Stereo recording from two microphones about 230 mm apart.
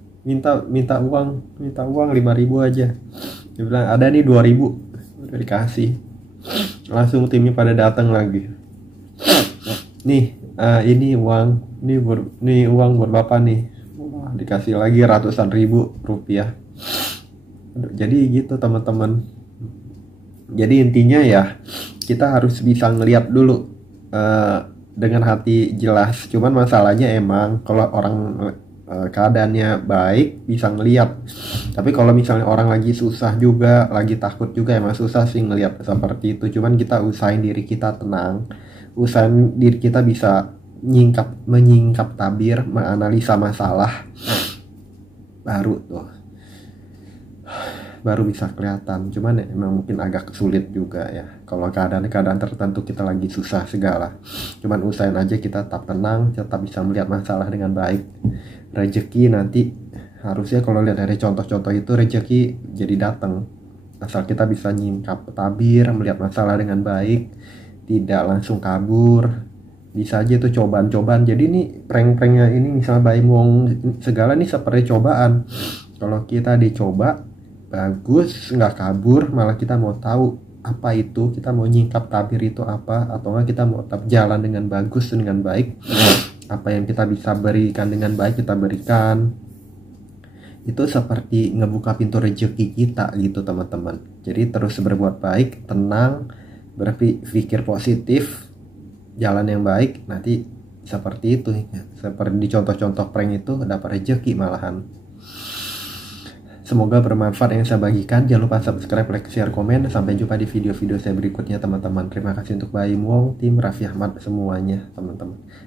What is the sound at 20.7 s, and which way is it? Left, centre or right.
Speech, centre.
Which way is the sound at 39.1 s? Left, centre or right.
Centre.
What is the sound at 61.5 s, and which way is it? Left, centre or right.
Speech, centre.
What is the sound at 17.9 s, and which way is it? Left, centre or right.
Speech, centre.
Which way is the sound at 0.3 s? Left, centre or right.
Centre.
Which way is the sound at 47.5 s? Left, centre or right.
Centre.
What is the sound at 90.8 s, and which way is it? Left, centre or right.
Speech, centre.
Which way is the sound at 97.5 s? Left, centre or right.
Centre.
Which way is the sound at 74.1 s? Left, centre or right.
Centre.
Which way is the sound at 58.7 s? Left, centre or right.
Centre.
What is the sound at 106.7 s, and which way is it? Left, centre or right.
Speech, centre.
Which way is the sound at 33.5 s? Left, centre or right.
Centre.